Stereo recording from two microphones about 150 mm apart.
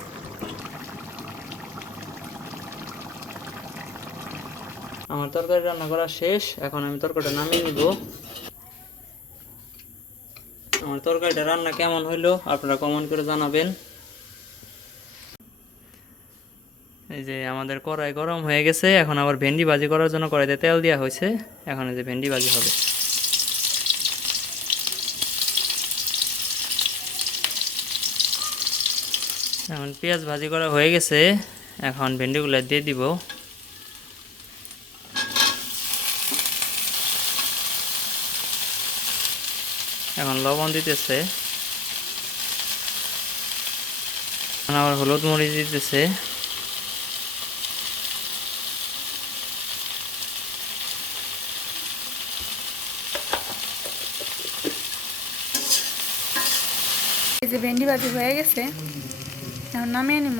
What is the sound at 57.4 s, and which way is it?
Speech, 10° right (ahead or behind).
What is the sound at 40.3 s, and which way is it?
Speech, 5° left (ahead or behind).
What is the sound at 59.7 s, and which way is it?
Speech, 10° right (ahead or behind).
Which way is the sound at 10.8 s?
55° left (ahead or behind).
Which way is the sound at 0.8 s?
15° right (ahead or behind).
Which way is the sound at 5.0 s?
30° left (ahead or behind).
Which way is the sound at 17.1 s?
Centre (ahead or behind).